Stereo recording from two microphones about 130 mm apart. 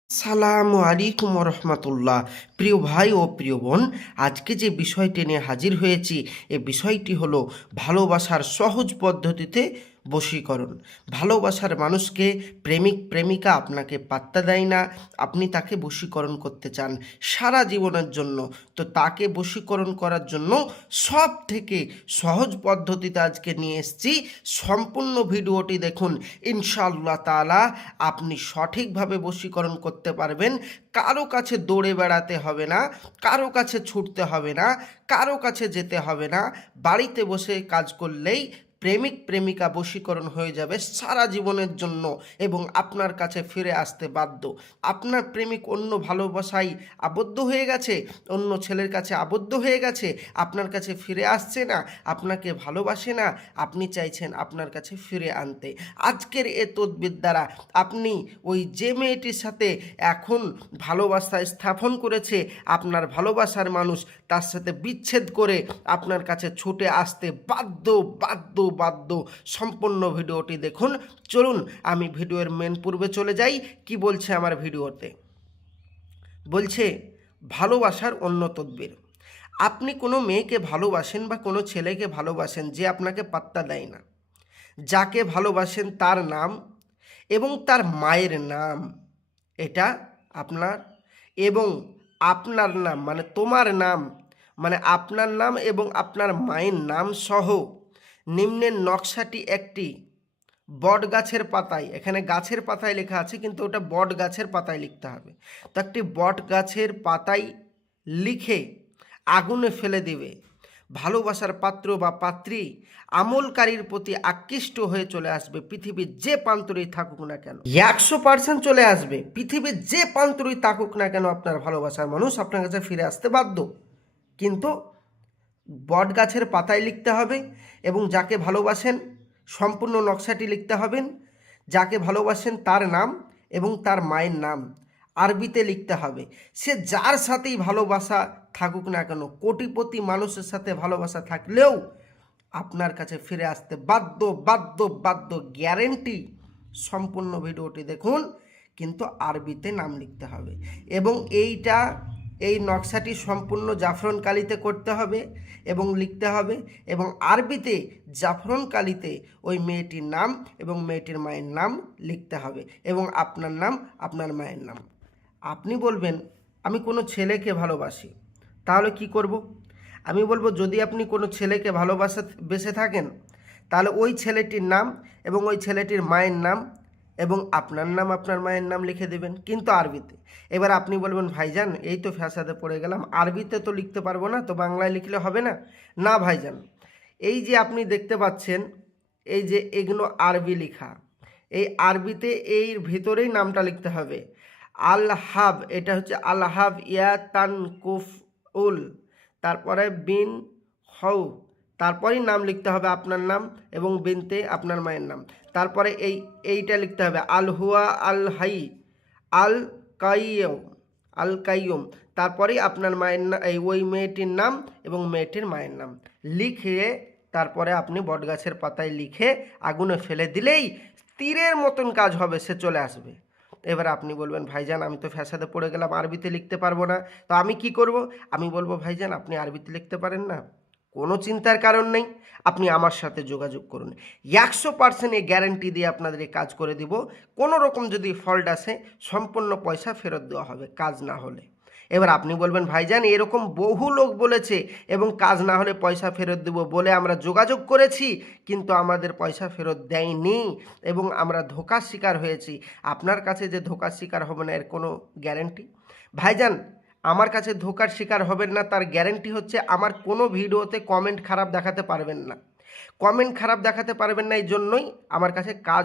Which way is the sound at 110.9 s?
Centre (ahead or behind).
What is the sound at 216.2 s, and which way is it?
Speech, 20° left (ahead or behind).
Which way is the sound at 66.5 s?
5° left (ahead or behind).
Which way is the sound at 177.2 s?
Centre (ahead or behind).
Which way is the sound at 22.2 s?
5° left (ahead or behind).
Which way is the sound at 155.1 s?
Centre (ahead or behind).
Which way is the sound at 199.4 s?
5° left (ahead or behind).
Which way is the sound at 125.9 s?
5° left (ahead or behind).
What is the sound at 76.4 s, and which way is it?
Speech, 5° left (ahead or behind).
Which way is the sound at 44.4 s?
5° left (ahead or behind).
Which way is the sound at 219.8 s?
5° left (ahead or behind).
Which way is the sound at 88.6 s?
5° left (ahead or behind).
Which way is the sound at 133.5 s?
Centre (ahead or behind).